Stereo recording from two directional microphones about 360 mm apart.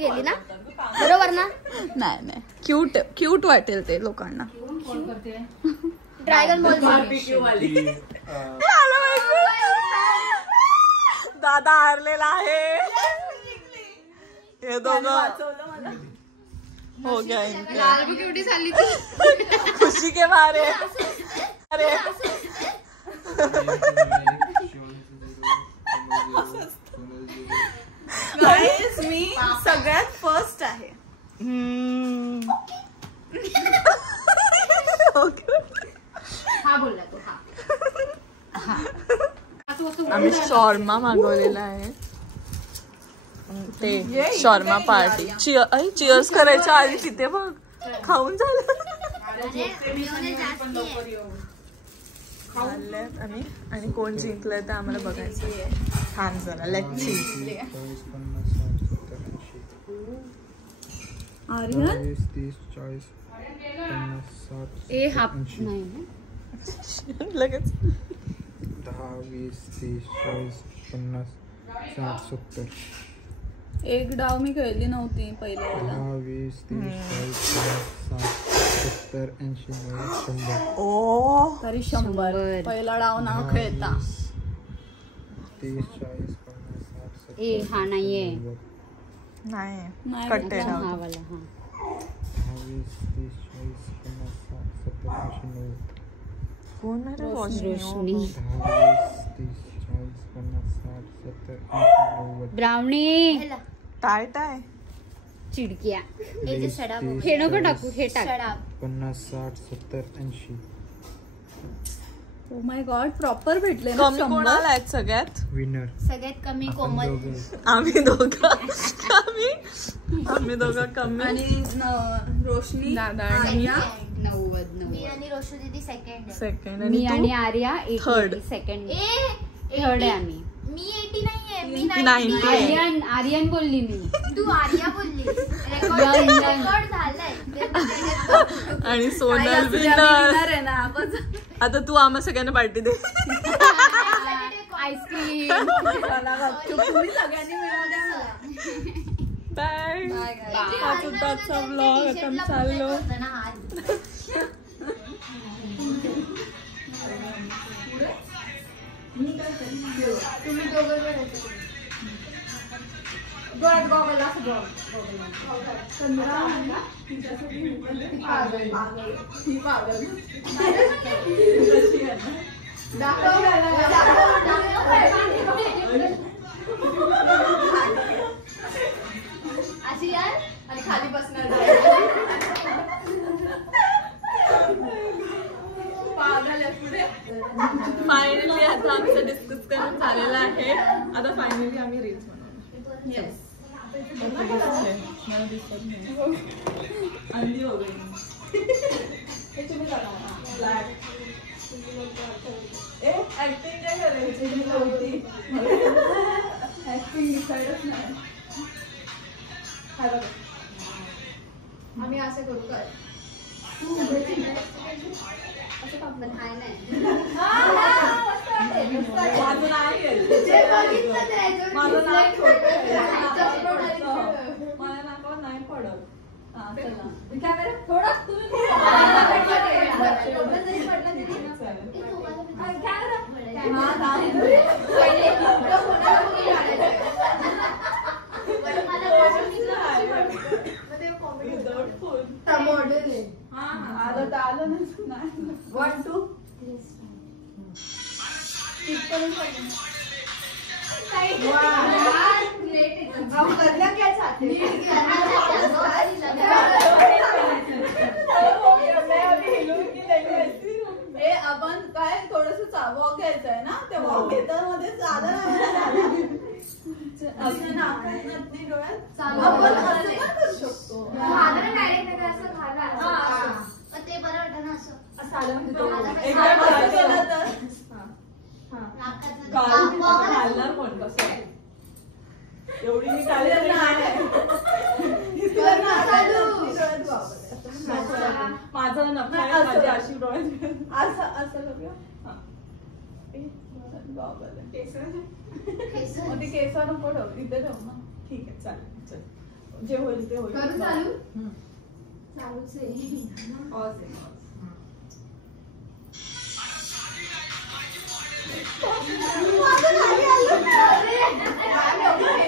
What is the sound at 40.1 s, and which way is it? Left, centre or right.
A woman's voice, centre.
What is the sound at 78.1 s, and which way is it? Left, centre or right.
A child's voice, centre.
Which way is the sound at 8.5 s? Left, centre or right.
Centre.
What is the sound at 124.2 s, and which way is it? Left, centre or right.
Speech, left.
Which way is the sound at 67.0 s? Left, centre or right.
Centre.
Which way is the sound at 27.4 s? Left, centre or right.
Centre.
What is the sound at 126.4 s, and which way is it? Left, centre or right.
A woman's voice, centre.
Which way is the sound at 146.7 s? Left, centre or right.
Centre.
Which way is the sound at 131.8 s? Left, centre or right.
Centre.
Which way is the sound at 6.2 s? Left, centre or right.
Centre.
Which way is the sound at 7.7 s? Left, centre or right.
Left.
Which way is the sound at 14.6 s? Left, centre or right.
Centre.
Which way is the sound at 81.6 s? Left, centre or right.
Centre.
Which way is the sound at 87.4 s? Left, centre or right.
Centre.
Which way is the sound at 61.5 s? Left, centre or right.
Centre.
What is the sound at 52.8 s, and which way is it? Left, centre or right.
A woman's voice, centre.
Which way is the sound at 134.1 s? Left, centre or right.
Centre.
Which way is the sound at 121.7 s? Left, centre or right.
Right.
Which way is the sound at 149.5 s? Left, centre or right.
Centre.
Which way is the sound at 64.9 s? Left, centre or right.
Right.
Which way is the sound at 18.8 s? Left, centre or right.
Centre.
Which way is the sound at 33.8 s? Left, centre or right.
Centre.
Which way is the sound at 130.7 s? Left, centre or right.
Centre.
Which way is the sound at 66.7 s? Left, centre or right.
Centre.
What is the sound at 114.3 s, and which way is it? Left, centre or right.
Speech, centre.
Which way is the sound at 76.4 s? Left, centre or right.
Centre.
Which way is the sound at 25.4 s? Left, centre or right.
Centre.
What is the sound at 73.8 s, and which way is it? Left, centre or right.
A woman's voice, centre.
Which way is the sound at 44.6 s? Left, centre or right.
Centre.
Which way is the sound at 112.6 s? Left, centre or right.
Centre.